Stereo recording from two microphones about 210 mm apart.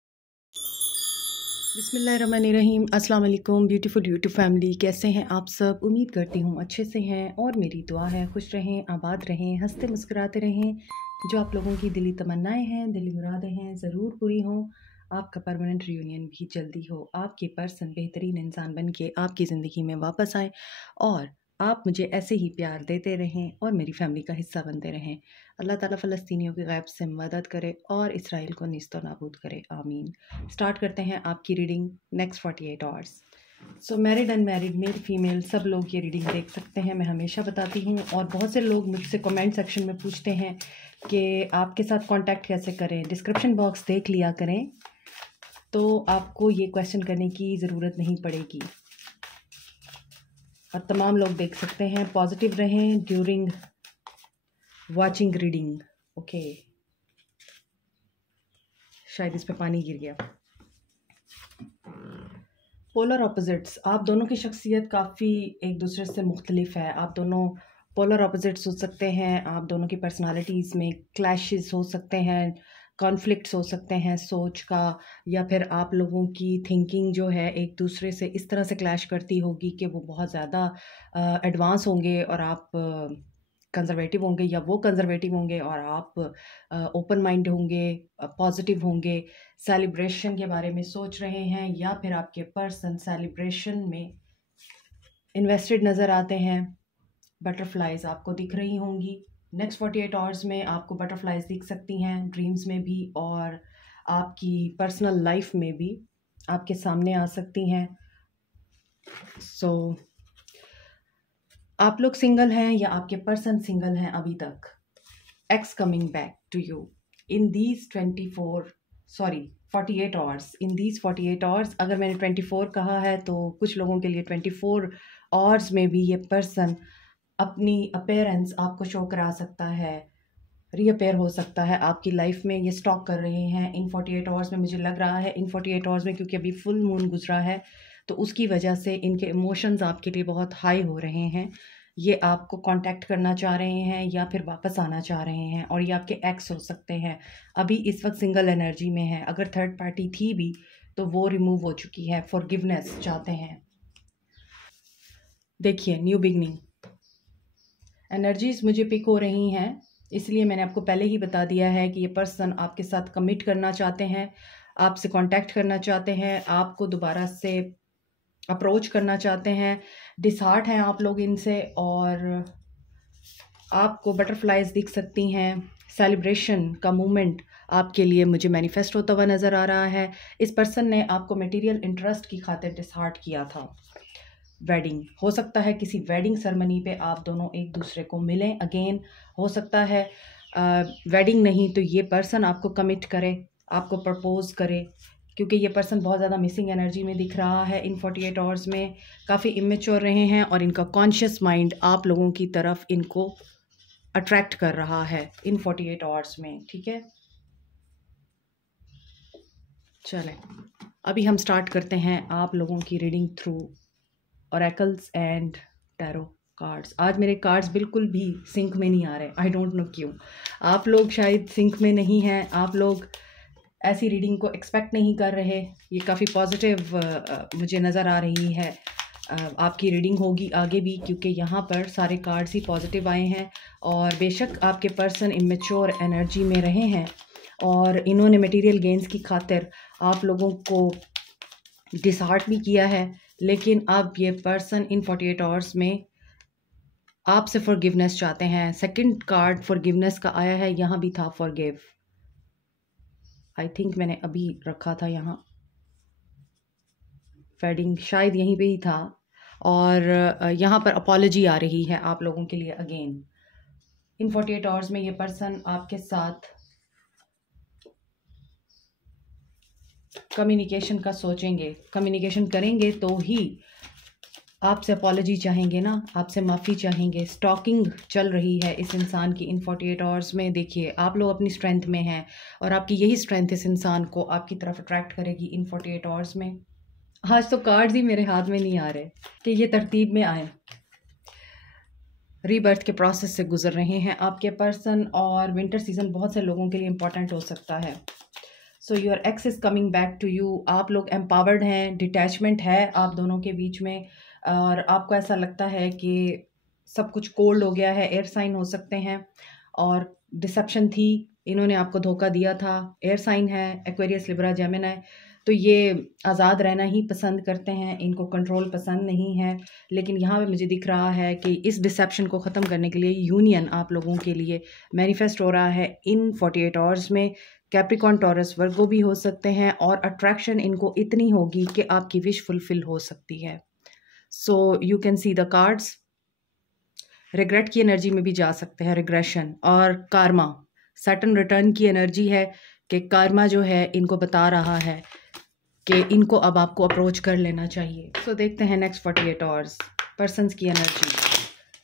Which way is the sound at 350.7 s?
15° left (ahead or behind).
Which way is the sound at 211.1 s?
40° left (ahead or behind).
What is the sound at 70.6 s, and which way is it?
Speech, 45° left (ahead or behind).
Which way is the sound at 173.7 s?
50° left (ahead or behind).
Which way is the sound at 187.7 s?
45° left (ahead or behind).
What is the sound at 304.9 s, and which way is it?
Speech, 45° left (ahead or behind).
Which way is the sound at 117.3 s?
45° left (ahead or behind).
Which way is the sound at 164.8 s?
50° left (ahead or behind).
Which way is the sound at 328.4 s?
50° left (ahead or behind).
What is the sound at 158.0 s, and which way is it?
Speech, 45° left (ahead or behind).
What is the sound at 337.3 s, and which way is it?
A woman's voice, 50° left (ahead or behind).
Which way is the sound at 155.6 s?
50° left (ahead or behind).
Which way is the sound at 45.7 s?
45° left (ahead or behind).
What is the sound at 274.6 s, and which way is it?
Speech, 45° left (ahead or behind).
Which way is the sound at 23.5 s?
50° left (ahead or behind).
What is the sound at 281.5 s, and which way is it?
Speech, 50° left (ahead or behind).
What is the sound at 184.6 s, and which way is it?
Speech, 50° left (ahead or behind).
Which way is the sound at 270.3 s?
50° left (ahead or behind).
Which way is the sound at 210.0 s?
55° left (ahead or behind).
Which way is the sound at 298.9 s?
45° left (ahead or behind).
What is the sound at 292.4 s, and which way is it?
Speech, 50° left (ahead or behind).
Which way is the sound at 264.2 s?
50° left (ahead or behind).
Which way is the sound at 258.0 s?
45° left (ahead or behind).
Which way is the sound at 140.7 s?
45° left (ahead or behind).